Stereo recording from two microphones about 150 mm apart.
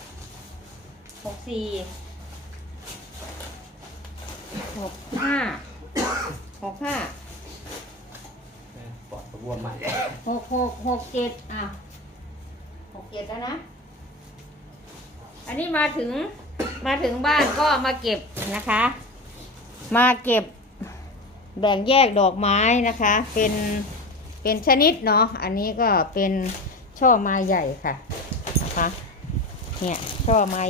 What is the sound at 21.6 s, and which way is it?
Speech, 35° left (ahead or behind).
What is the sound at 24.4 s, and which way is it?
A woman's voice, 70° left (ahead or behind).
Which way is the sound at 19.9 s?
10° left (ahead or behind).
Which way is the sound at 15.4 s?
10° left (ahead or behind).